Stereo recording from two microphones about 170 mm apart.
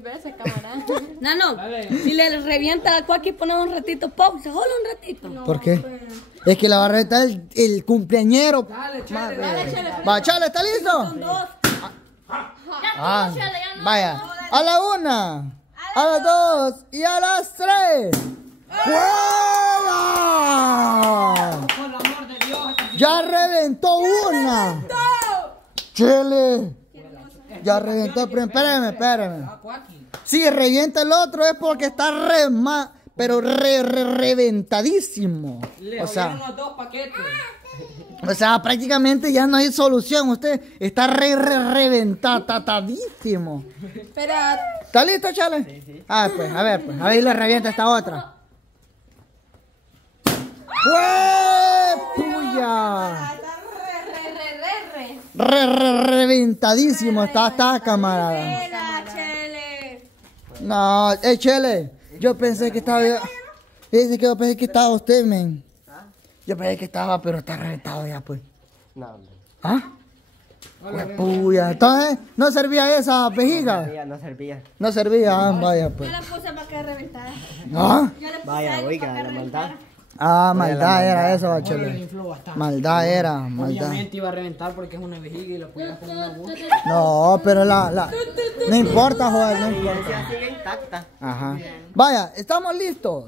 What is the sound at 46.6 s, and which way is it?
Speech, 10° left (ahead or behind).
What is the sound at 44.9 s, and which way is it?
Speech, 10° left (ahead or behind).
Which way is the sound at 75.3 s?
25° left (ahead or behind).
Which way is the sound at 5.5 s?
40° left (ahead or behind).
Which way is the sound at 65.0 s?
55° left (ahead or behind).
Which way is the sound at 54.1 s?
30° right (ahead or behind).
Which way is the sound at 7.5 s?
35° left (ahead or behind).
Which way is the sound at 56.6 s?
20° left (ahead or behind).